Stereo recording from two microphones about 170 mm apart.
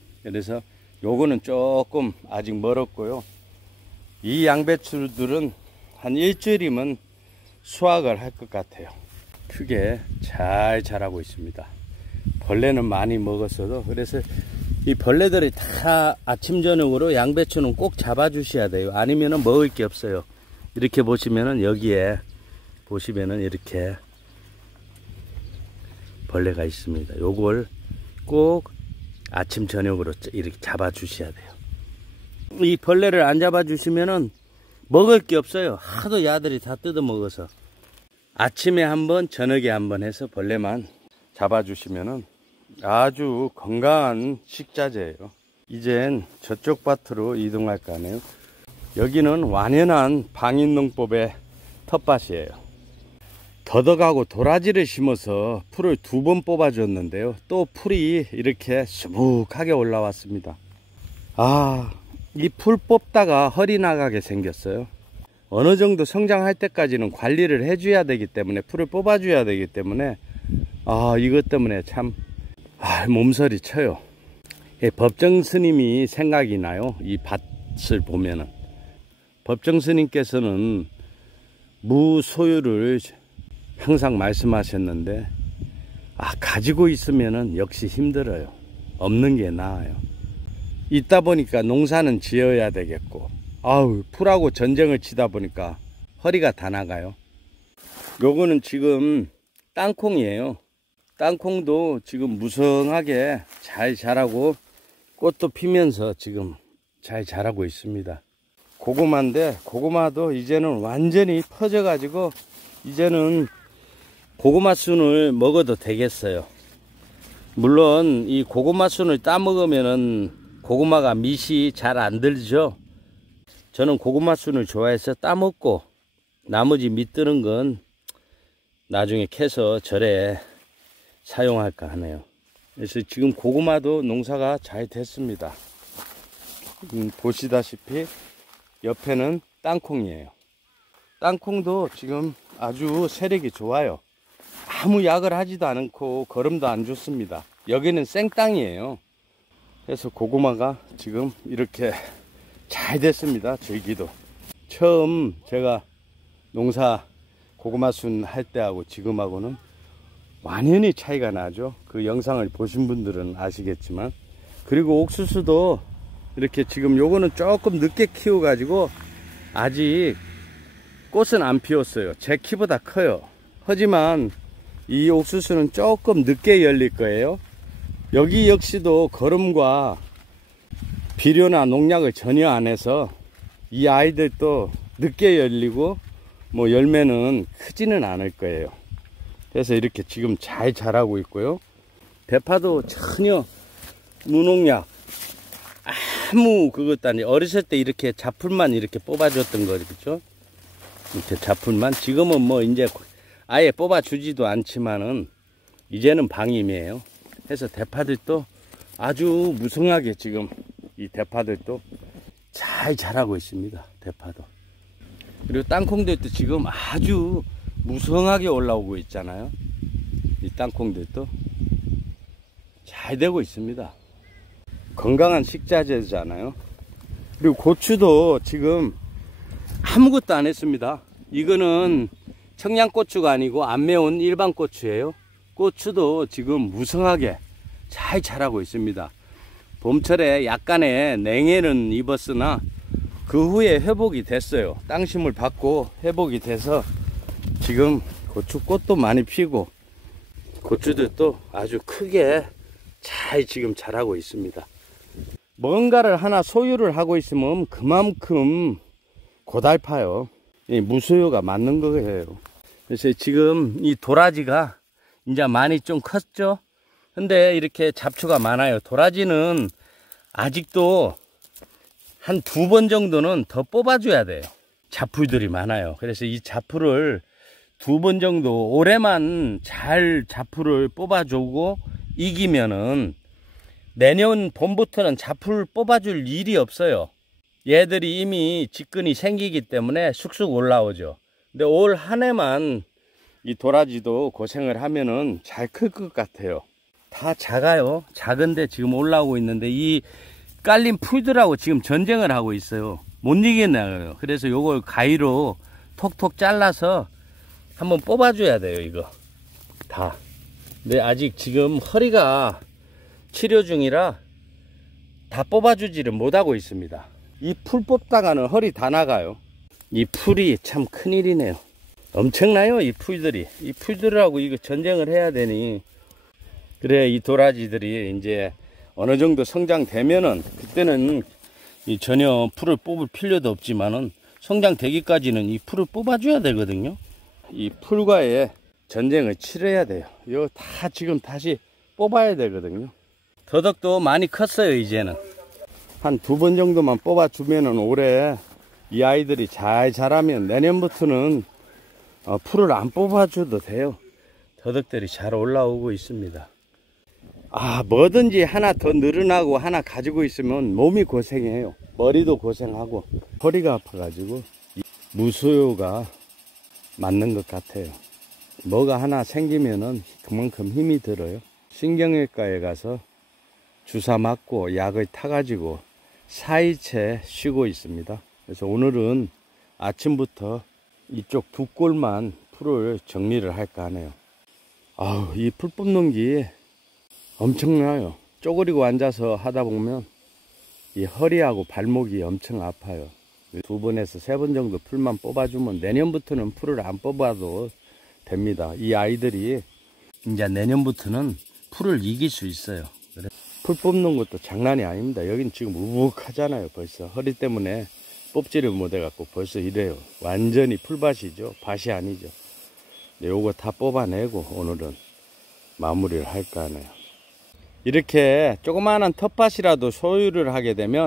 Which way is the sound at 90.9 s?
Centre (ahead or behind).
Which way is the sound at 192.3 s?
15° left (ahead or behind).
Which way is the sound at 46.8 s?
5° right (ahead or behind).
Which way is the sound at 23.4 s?
5° left (ahead or behind).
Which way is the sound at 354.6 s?
Centre (ahead or behind).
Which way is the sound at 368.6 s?
15° right (ahead or behind).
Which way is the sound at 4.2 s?
10° right (ahead or behind).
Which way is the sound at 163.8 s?
15° right (ahead or behind).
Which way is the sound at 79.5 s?
5° right (ahead or behind).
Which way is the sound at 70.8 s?
Centre (ahead or behind).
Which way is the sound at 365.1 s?
10° right (ahead or behind).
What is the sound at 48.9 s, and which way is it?
A man's voice, 10° right (ahead or behind).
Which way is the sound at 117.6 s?
Centre (ahead or behind).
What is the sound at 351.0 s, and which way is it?
Speech, 15° right (ahead or behind).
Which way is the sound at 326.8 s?
10° right (ahead or behind).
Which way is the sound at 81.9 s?
15° right (ahead or behind).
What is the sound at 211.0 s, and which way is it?
Speech, 10° left (ahead or behind).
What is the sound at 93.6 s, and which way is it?
Speech, 5° right (ahead or behind).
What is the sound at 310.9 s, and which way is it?
Speech, 35° right (ahead or behind).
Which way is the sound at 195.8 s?
5° left (ahead or behind).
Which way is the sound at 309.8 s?
20° right (ahead or behind).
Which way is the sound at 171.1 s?
10° right (ahead or behind).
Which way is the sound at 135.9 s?
25° right (ahead or behind).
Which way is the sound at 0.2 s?
Centre (ahead or behind).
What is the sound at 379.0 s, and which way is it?
Speech, centre (ahead or behind).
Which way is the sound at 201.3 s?
5° right (ahead or behind).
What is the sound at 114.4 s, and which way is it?
Speech, 5° left (ahead or behind).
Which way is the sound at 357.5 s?
5° right (ahead or behind).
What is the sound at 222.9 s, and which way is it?
Speech, 5° right (ahead or behind).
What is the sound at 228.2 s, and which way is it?
Speech, 15° right (ahead or behind).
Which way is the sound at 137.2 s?
Centre (ahead or behind).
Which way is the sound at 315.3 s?
Centre (ahead or behind).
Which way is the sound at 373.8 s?
5° right (ahead or behind).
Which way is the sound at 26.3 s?
Centre (ahead or behind).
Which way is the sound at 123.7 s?
5° right (ahead or behind).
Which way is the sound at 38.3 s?
Centre (ahead or behind).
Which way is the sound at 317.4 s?
20° right (ahead or behind).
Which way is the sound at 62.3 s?
10° right (ahead or behind).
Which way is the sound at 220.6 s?
Centre (ahead or behind).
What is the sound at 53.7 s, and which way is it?
Speech, centre (ahead or behind).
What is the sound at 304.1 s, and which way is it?
Speech, 5° right (ahead or behind).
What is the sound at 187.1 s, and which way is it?
Speech, 15° right (ahead or behind).